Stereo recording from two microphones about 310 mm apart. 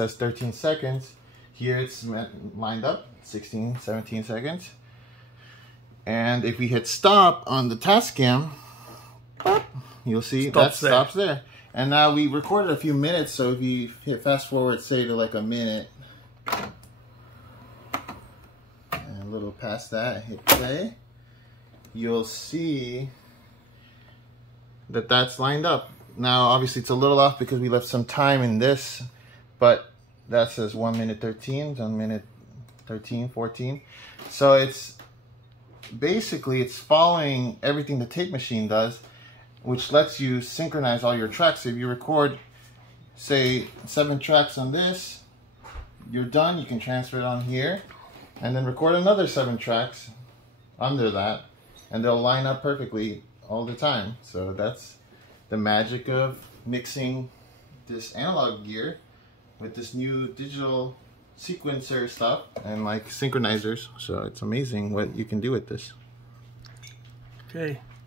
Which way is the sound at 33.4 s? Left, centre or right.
Centre.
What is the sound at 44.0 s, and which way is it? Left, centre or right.
Speech, left.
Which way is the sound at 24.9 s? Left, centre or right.
Centre.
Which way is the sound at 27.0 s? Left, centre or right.
Centre.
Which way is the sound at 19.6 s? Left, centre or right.
Centre.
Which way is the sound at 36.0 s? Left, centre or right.
Centre.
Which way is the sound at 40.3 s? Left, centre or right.
Centre.